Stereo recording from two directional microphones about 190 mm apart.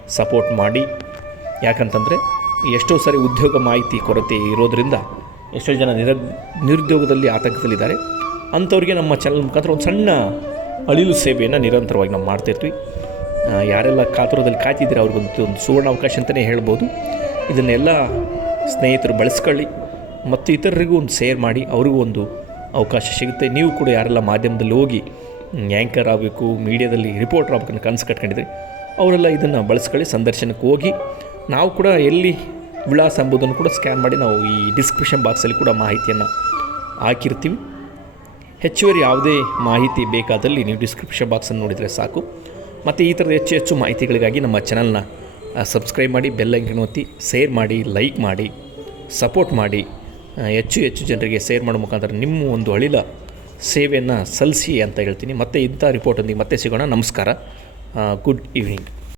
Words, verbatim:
Support ಮಾಡಿ. ಯಾಕಂತಂದರೆ ಎಷ್ಟೋ ಸಾರಿ ಉದ್ಯೋಗ ಮಾಹಿತಿ ಕೊರತೆ ಇರೋದರಿಂದ ಎಷ್ಟೋ ಜನ ನಿರ ನಿರುದ್ಯೋಗದಲ್ಲಿ ಆತಂಕದಲ್ಲಿದ್ದಾರೆ. ಅಂಥವ್ರಿಗೆ ನಮ್ಮ ಚಾನಲ್ ಮುಖಾಂತರ ಒಂದು ಸಣ್ಣ ಅಳಿಲು ಸೇವೆಯನ್ನು ನಿರಂತರವಾಗಿ ನಾವು ಮಾಡ್ತಾಯಿರ್ತೀವಿ. ಯಾರೆಲ್ಲ ಕಾತುರದಲ್ಲಿ ಕಾಯ್ತಿದ್ದೀರ ಅವ್ರಿಗೊಂದು ಒಂದು ಸುವರ್ಣ ಅವಕಾಶ ಅಂತಲೇ ಹೇಳ್ಬೋದು. ಇದನ್ನೆಲ್ಲ ಸ್ನೇಹಿತರು ಬಳಸ್ಕೊಳ್ಳಿ ಮತ್ತು ಇತರರಿಗೂ ಒಂದು ಶೇರ್ ಮಾಡಿ, ಅವ್ರಿಗೂ ಒಂದು ಅವಕಾಶ ಸಿಗುತ್ತೆ. ನೀವು ಕೂಡ ಯಾರೆಲ್ಲ ಮಾಧ್ಯಮದಲ್ಲಿ ಹೋಗಿ ಆ್ಯಂಕರ್ ಆಗಬೇಕು, ಮೀಡಿಯಾದಲ್ಲಿ ರಿಪೋರ್ಟರ್ ಆಗಬೇಕನ್ನು ಕನಸು ಕಟ್ಕೊಂಡಿದ್ರಿ ಅವರೆಲ್ಲ ಇದನ್ನು ಬಳಸ್ಕೊಳ್ಳಿ. ಸಂದರ್ಶನಕ್ಕೆ ಹೋಗಿ ನಾವು ಕೂಡ ಎಲ್ಲಿ ವಿಳಾಸ ಎಂಬುದನ್ನು ಕೂಡ ಸ್ಕ್ಯಾನ್ ಮಾಡಿ ನಾವು ಈ ಡಿಸ್ಕ್ರಿಪ್ಷನ್ ಬಾಕ್ಸಲ್ಲಿ ಕೂಡ ಮಾಹಿತಿಯನ್ನು ಹಾಕಿರ್ತೀವಿ. ಹೆಚ್ಚುವರಿ ಯಾವುದೇ ಮಾಹಿತಿ ಬೇಕಾದಲ್ಲಿ ನೀವು ಡಿಸ್ಕ್ರಿಪ್ಷನ್ ಬಾಕ್ಸನ್ನು ನೋಡಿದರೆ ಸಾಕು. ಮತ್ತು ಈ ಥರದ ಹೆಚ್ಚು ಹೆಚ್ಚು ಮಾಹಿತಿಗಳಿಗಾಗಿ ನಮ್ಮ ಚಾನಲ್ನ ಸಬ್ಸ್ಕ್ರೈಬ್ ಮಾಡಿ, ಬೆಲ್ ಐಕಾನ್ ಒತ್ತಿ, ಶೇರ್ ಮಾಡಿ, ಲೈಕ್ ಮಾಡಿ, ಸಪೋರ್ಟ್ ಮಾಡಿ. ಹೆಚ್ಚು ಹೆಚ್ಚು ಜನರಿಗೆ ಶೇರ್ ಮಾಡೋ ಮುಖಾಂತರ ನಿಮ್ಮ ಒಂದು ಅಳಿಲ ಸೇವೆಯನ್ನು ಸಲ್ಲಿಸಿ ಅಂತ ಹೇಳ್ತೀನಿ. ಮತ್ತು ಇಂಥ ರಿಪೋರ್ಟೊಂದಿಗೆ ಮತ್ತೆ ಸಿಗೋಣ. ನಮಸ್ಕಾರ. Good evening.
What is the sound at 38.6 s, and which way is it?
Speech, 45° right (ahead or behind).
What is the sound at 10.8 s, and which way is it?
Speech, 30° right (ahead or behind).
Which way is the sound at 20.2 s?
45° right (ahead or behind).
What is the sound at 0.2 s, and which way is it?
Speech, 45° right (ahead or behind).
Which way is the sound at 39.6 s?
45° right (ahead or behind).